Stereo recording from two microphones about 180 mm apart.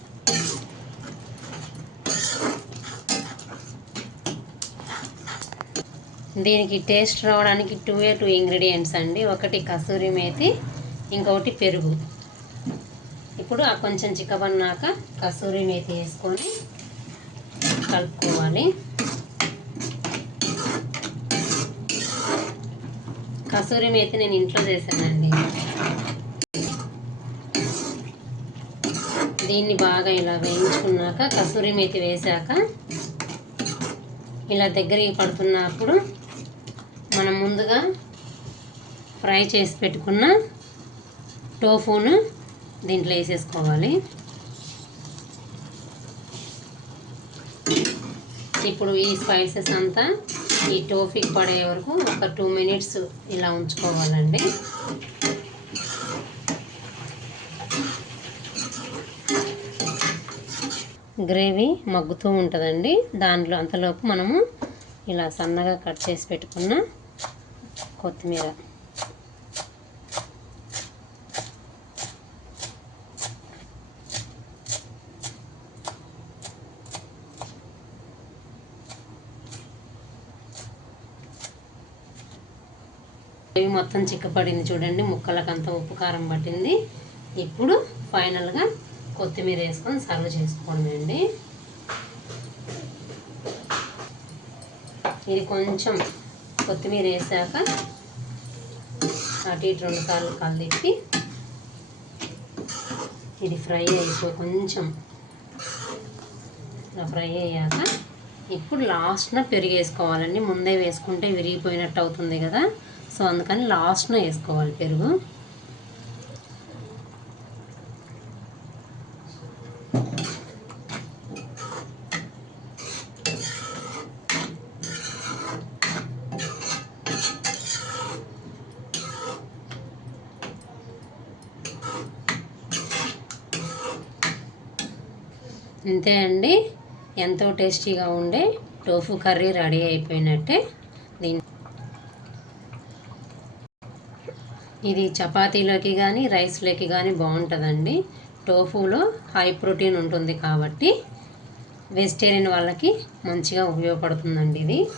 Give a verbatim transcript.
దీనికి టేస్ట్ రావడానికి టూ ఏ two ingredients అండి. ఒకటి కసూరి మేతి, ఇంకొకటి పెరుగు. ఇప్పుడు ఆ కొంచెం చిక్కబన్నాక కసూరి మేతి వేసుకొని కలుపుకోవాలి. కసూరి మేతి నేను ఇంట్లో చేశానండి. దీన్ని బాగా ఇలా వేయించుకున్నాక కసూరి మేతి వేసాక ఇలా దగ్గరికి పడుతున్నప్పుడు మనం ముందుగా ఫ్రై చేసి పెట్టుకున్న టోఫూను దీంట్లో వేసేసుకోవాలి. ఇప్పుడు ఈ స్పైసెస్ అంతా ఈ టోఫీకి పడే వరకు ఒక టూ మినిట్స్ ఇలా ఉంచుకోవాలండి. గ్రేవీ మగ్గుతూ ఉంటుందండి. దాంట్లో అంతలోపు మనము ఇలా సన్నగా కట్ చేసి పెట్టుకున్న కొత్తిమీర, గ్రేవీ మొత్తం చిక్కపడింది చూడండి, ముక్కలకంతా ఉప్పు కారం పట్టింది. ఇప్పుడు ఫైనల్గా కొత్తిమీర వేసుకొని సర్వ్ చేసుకోవడమే అండి. ఇది కొంచెం కొత్తిమీర వేసాక అటు ఇటు రెండు సార్లు కలిపి ఇది ఫ్రై అయిపో కొంచెం ఇలా ఫ్రై అయ్యాక ఇప్పుడు లాస్ట్న పెరుగు వేసుకోవాలండి. ముందే వేసుకుంటే విరిగిపోయినట్టు అవుతుంది కదా, సో అందుకని లాస్ట్న వేసుకోవాలి పెరుగు. అంతే అండి, ఎంతో టేస్టీగా ఉండే టోఫు కర్రీ రెడీ అయిపోయినట్టే. దీని ఇది చపాతీలోకి కానీ రైస్లోకి కానీ బాగుంటుందండి. టోఫులో హై ప్రోటీన్ ఉంటుంది కాబట్టి వెజిటేరియన్ వాళ్ళకి మంచిగా ఉపయోగపడుతుందండి ఇది.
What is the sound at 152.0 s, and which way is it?
A woman's voice, 70° left (ahead or behind).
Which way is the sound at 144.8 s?
65° left (ahead or behind).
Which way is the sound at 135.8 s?
65° left (ahead or behind).